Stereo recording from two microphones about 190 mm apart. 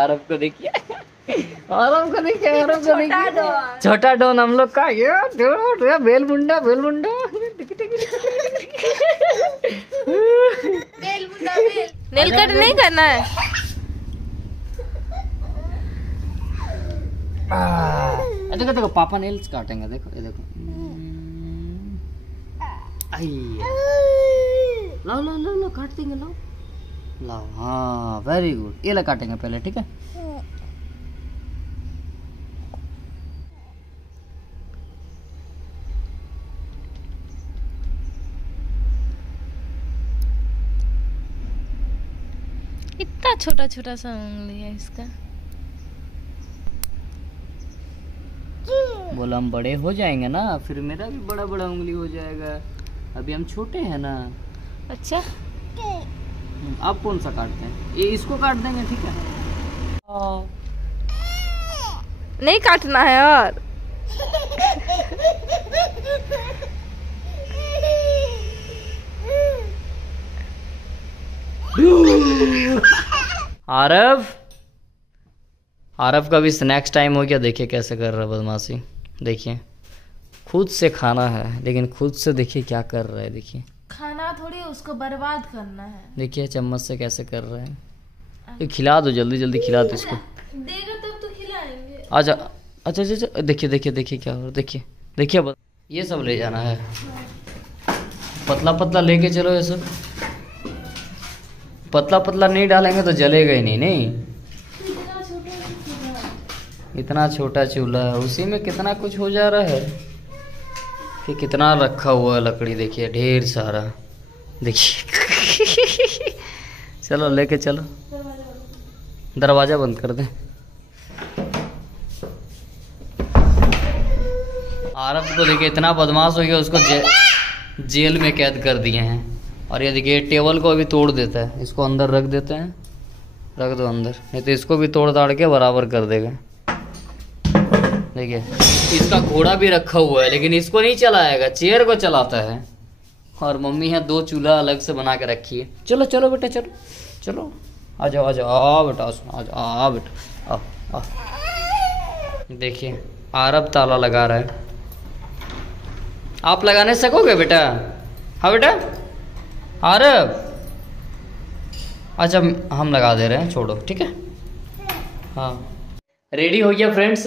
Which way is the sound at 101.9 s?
5° right (ahead or behind).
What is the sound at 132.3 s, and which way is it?
Speech, 5° left (ahead or behind).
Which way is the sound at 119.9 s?
25° right (ahead or behind).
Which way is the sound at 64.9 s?
10° left (ahead or behind).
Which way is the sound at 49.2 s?
40° right (ahead or behind).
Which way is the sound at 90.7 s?
30° right (ahead or behind).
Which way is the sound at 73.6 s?
10° right (ahead or behind).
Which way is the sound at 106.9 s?
10° right (ahead or behind).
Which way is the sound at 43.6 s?
Centre (ahead or behind).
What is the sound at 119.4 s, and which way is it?
A man's voice, centre (ahead or behind).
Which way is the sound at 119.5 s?
10° right (ahead or behind).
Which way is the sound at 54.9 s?
30° right (ahead or behind).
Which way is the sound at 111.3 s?
5° right (ahead or behind).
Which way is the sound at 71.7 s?
5° left (ahead or behind).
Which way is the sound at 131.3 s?
15° right (ahead or behind).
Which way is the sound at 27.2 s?
15° right (ahead or behind).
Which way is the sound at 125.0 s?
5° right (ahead or behind).